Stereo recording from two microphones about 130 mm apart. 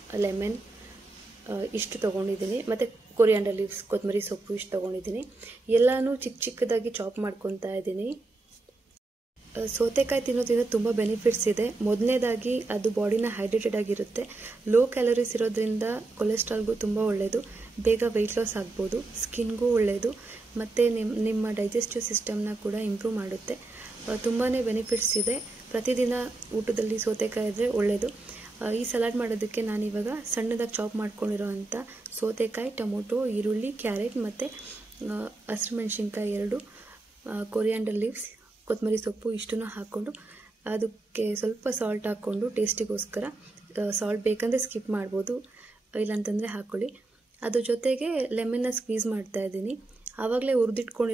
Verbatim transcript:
Lemon ಇಷ್ಟು ತೊಗೊಂಡಿದ್ದೀನಿ, ಮತ್ತು ಕೊರಿಯಾಂಡರ್ ಲೀವ್ಸ್ ಕೊತ್ತಂಬರಿ ಸೊಪ್ಪು ಇಷ್ಟು ತೊಗೊಂಡಿದ್ದೀನಿ. ಎಲ್ಲನೂ ಚಿಕ್ಕ ಚಿಕ್ಕದಾಗಿ ಚಾಪ್ ಮಾಡ್ಕೊತಾ ಇದ್ದೀನಿ. ಸೌತೆಕಾಯಿ ತಿನ್ನೋದ್ರಿಂದ ತುಂಬ ಬೆನಿಫಿಟ್ಸ್ ಇದೆ. ಮೊದಲನೇದಾಗಿ ಅದು ಬಾಡಿನ ಹೈಡ್ರೇಟೆಡ್ ಆಗಿರುತ್ತೆ. ಲೋ ಕ್ಯಾಲರೀಸ್ ಇರೋದ್ರಿಂದ ಕೊಲೆಸ್ಟ್ರಾಲ್ಗೂ ತುಂಬ ಒಳ್ಳೆಯದು. ಬೇಗ ವೆಯ್ಟ್ ಲಾಸ್ ಆಗ್ಬೋದು, ಸ್ಕಿನ್ಗೂ ಒಳ್ಳೆಯದು, ಮತ್ತು ನಿಮ್ಮ ನಿಮ್ಮ ಡೈಜೆಸ್ಟಿವ್ ಸಿಸ್ಟಮ್ನ ಕೂಡ ಇಂಪ್ರೂವ್ ಮಾಡುತ್ತೆ. ತುಂಬಾ ಬೆನಿಫಿಟ್ಸ್ ಇದೆ. ಪ್ರತಿದಿನ ಊಟದಲ್ಲಿ ಸೌತೆಕಾಯಿ ಇದ್ದರೆ ಒಳ್ಳೆಯದು. ಈ ಸಲಾಡ್ ಮಾಡೋದಕ್ಕೆ ನಾನಿವಾಗ ಸಣ್ಣದಾಗಿ ಚಾಪ್ ಮಾಡ್ಕೊಂಡಿರೋ ಅಂಥ ಸೌತೆಕಾಯಿ, ಟೊಮೊಟೊ, ಈರುಳ್ಳಿ, ಕ್ಯಾರೆಟ್ ಮತ್ತು ಹಸಿರು ಮೆಣಸಿನ್ಕಾಯಿ ಎರಡು, ಕೊರಿಯಾಂಡರ್ ಲೀವ್ಸ್, ಕೊತ್ತಂಬರಿ ಸೊಪ್ಪು ಇಷ್ಟನ್ನು ಹಾಕ್ಕೊಂಡು ಅದಕ್ಕೆ ಸ್ವಲ್ಪ ಸಾಲ್ಟ್ ಹಾಕ್ಕೊಂಡು ಟೇಸ್ಟಿಗೋಸ್ಕರ, ಸಾಲ್ಟ್ ಬೇಕಂದರೆ ಸ್ಕಿಪ್ ಮಾಡ್ಬೋದು, ಇಲ್ಲಾಂತಂದರೆ ಹಾಕ್ಕೊಳ್ಳಿ. ಅದ್ರ ಜೊತೆಗೆ ಲೆಮನ್ನ ಸ್ಕ್ವೀಸ್ ಮಾಡ್ತಾ ಇದ್ದೀನಿ. ಆವಾಗಲೇ ಹುರಿದಿಟ್ಕೊಂಡಿರೋ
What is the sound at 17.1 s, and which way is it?
A woman's voice, 15° right (ahead or behind).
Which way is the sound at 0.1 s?
20° right (ahead or behind).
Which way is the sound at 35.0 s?
15° right (ahead or behind).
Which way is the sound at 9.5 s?
15° right (ahead or behind).